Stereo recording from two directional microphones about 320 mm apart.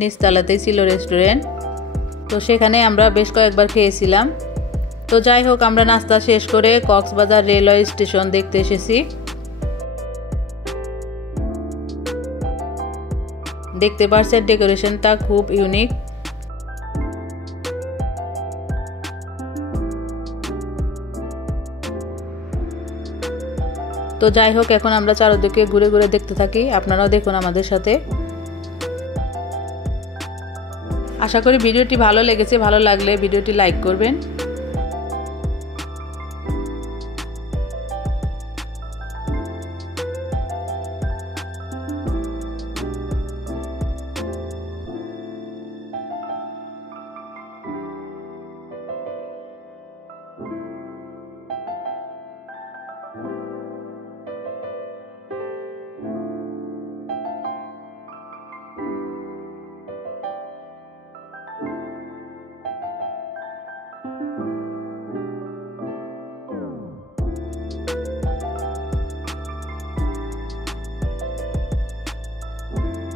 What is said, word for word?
নিচতলাতেই ছিল রেস্টুরেন্ট। তো সেখানে আমরা বেশ কয়েকবার খেয়েছিলাম। তো যাই হোক, আমরা নাস্তা শেষ করে কক্সবাজার রেলওয়ে স্টেশন দেখতে এসেছি। দেখতে পাচ্ছেন ডেকোরেশনটা খুব ইউনিক। তো যাই হোক, এখন আমরা চারদিকে ঘুরে ঘুরে দেখতে থাকি, আপনারাও দেখুন আমাদের সাথে। আশা করি ভিডিওটি ভালো লেগেছে। ভালো লাগলে ভিডিওটি লাইক করবেন।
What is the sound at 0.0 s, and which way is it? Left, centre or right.
Music, left.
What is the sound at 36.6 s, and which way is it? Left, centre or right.
Music, centre.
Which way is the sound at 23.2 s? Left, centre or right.
Centre.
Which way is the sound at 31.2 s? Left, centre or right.
Centre.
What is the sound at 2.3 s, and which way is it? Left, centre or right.
Speech, centre.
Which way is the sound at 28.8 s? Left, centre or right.
Centre.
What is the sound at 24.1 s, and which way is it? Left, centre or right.
Speech, centre.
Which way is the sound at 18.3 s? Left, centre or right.
Centre.